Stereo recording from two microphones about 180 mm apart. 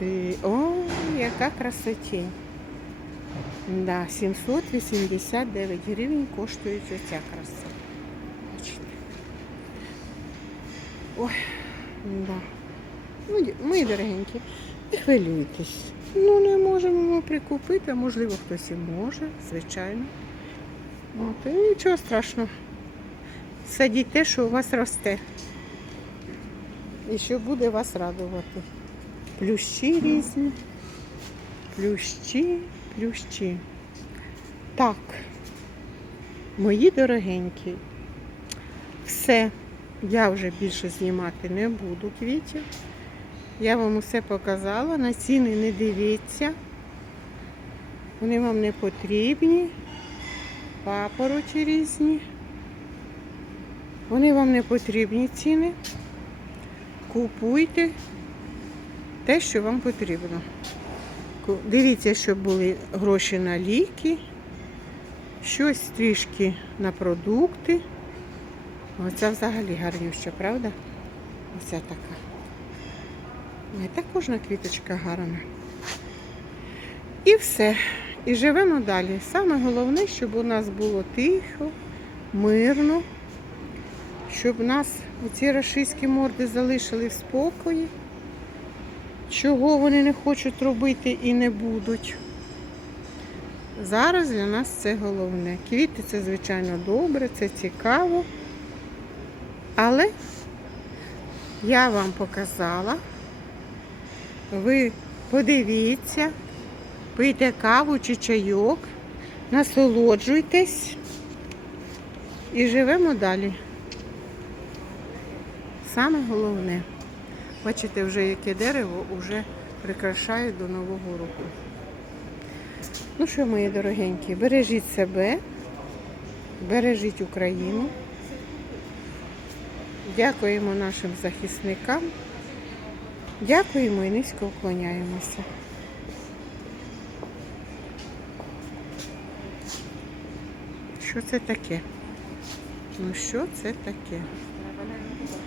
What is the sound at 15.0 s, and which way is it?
Speech, 30° left (ahead or behind).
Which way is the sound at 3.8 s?
5° left (ahead or behind).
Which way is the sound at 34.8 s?
5° left (ahead or behind).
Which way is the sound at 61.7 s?
15° left (ahead or behind).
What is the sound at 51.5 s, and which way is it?
Speech, 10° left (ahead or behind).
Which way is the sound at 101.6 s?
10° left (ahead or behind).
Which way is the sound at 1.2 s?
10° left (ahead or behind).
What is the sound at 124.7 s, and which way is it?
Speech, 10° left (ahead or behind).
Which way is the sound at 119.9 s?
15° left (ahead or behind).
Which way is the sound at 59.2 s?
Centre (ahead or behind).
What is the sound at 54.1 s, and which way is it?
Speech, 25° left (ahead or behind).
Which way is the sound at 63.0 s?
Centre (ahead or behind).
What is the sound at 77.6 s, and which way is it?
Speech, 10° left (ahead or behind).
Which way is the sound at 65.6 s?
10° left (ahead or behind).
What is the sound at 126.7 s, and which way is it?
Speech, 10° left (ahead or behind).